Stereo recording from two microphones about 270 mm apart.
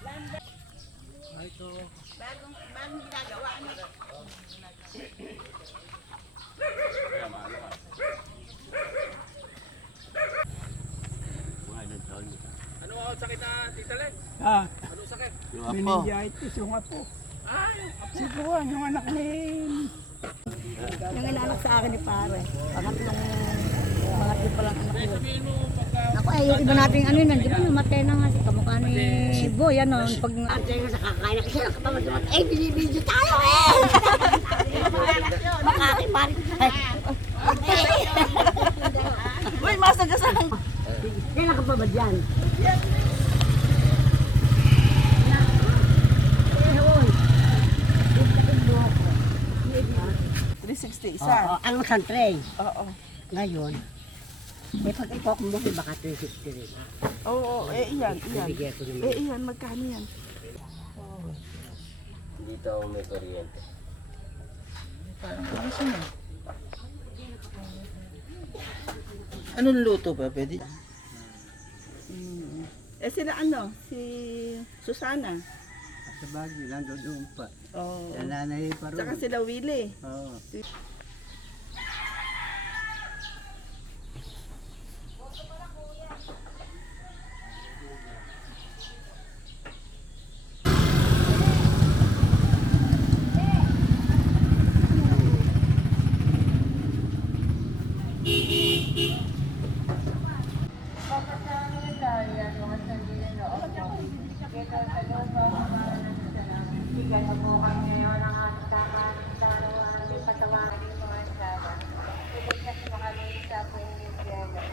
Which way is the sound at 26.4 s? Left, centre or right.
Centre.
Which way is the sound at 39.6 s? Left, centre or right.
Centre.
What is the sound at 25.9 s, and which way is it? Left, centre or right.
Vehicle, centre.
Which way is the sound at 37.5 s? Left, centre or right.
Centre.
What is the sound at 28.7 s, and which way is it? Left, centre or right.
Speech, centre.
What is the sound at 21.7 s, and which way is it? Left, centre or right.
Speech, centre.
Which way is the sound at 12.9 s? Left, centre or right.
Centre.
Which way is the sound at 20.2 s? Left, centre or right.
Centre.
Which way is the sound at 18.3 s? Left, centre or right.
Centre.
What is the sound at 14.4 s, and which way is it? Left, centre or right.
Speech, centre.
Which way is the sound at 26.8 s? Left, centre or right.
Centre.